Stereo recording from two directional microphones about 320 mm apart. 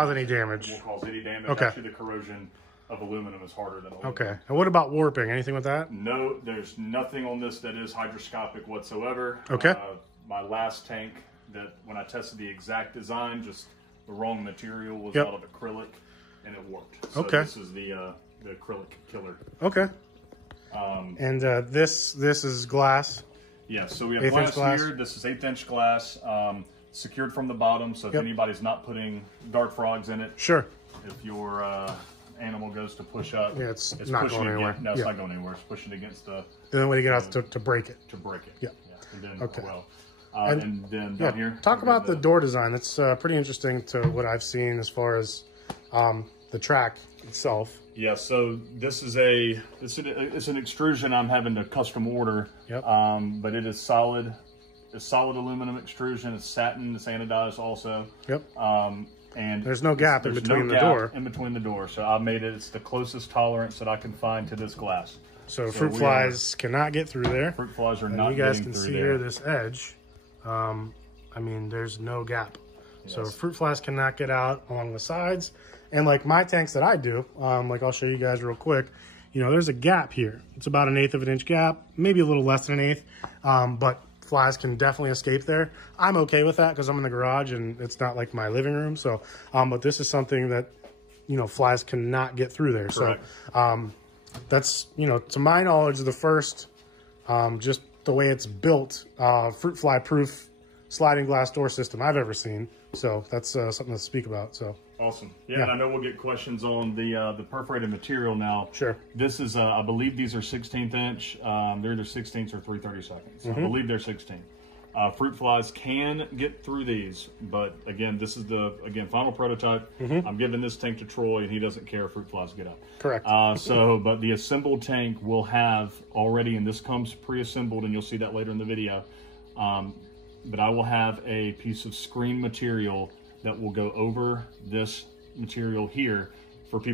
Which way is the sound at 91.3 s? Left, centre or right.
Centre.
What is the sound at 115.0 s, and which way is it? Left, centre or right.
Speech, centre.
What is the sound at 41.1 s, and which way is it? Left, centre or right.
Speech, centre.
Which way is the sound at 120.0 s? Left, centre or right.
Centre.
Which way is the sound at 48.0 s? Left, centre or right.
Right.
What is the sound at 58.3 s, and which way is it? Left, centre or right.
Speech, centre.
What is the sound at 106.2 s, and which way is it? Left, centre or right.
Speech, right.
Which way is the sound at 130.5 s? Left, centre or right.
Right.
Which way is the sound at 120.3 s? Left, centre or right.
Right.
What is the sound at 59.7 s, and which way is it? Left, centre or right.
Speech, centre.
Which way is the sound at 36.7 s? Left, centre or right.
Centre.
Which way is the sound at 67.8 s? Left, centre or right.
Centre.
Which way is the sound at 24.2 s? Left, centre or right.
Centre.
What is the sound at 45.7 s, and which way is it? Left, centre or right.
Speech, centre.